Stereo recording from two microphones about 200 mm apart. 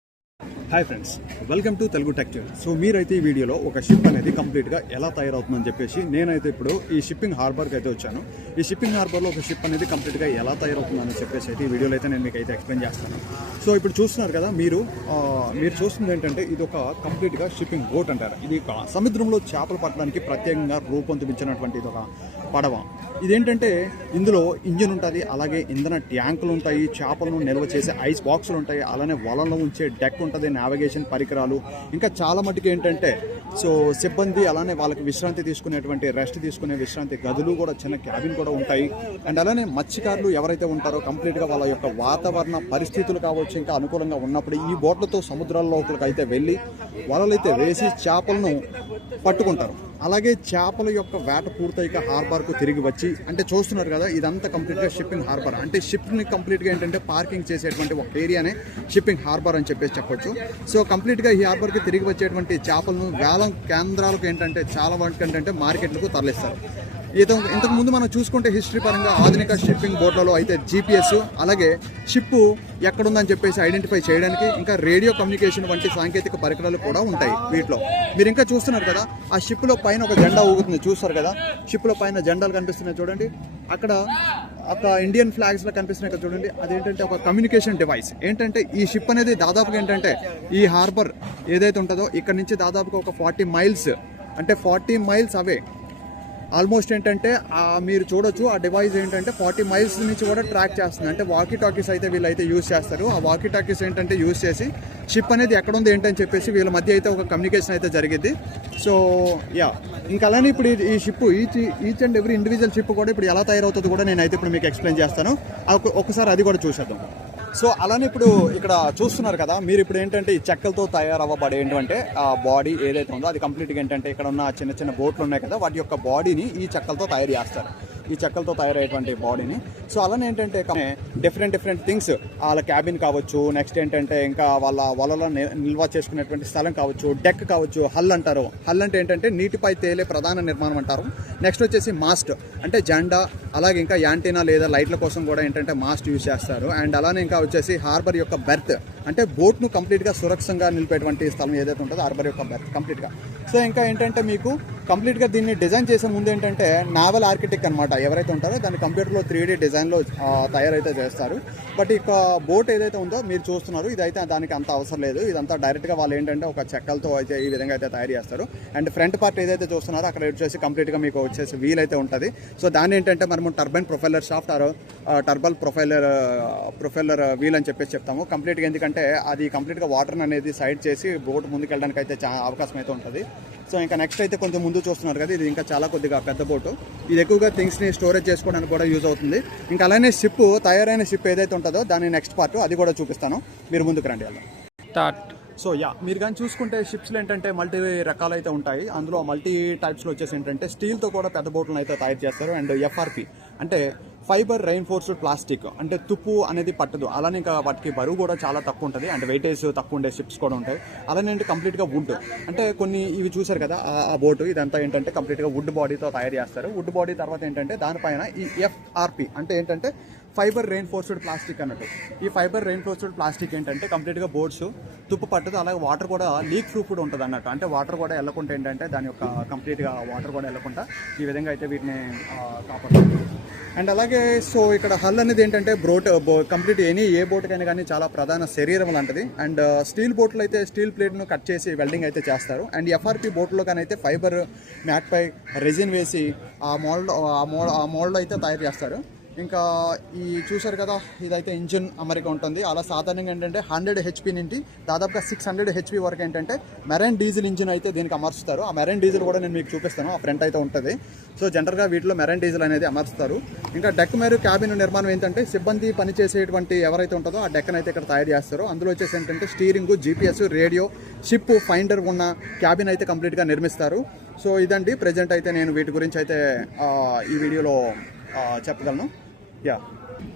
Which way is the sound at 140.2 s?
50° left (ahead or behind).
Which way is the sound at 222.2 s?
25° right (ahead or behind).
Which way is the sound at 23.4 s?
40° left (ahead or behind).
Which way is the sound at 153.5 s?
35° left (ahead or behind).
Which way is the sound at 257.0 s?
25° left (ahead or behind).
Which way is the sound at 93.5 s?
55° left (ahead or behind).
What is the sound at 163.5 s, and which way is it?
Speech, 40° left (ahead or behind).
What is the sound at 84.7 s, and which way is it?
Speech, 45° left (ahead or behind).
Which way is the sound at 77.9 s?
35° left (ahead or behind).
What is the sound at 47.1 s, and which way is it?
A man's voice, 35° left (ahead or behind).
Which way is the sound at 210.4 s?
30° right (ahead or behind).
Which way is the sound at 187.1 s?
60° left (ahead or behind).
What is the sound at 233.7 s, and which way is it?
Speech, 45° left (ahead or behind).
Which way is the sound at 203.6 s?
30° right (ahead or behind).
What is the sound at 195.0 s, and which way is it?
Speech, centre (ahead or behind).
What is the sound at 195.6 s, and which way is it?
Speech, 30° right (ahead or behind).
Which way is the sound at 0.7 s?
40° left (ahead or behind).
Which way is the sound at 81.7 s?
50° left (ahead or behind).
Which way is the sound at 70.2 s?
60° left (ahead or behind).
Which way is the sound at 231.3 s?
5° right (ahead or behind).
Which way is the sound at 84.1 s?
30° left (ahead or behind).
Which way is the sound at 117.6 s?
30° left (ahead or behind).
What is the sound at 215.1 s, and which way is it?
Speech, 10° right (ahead or behind).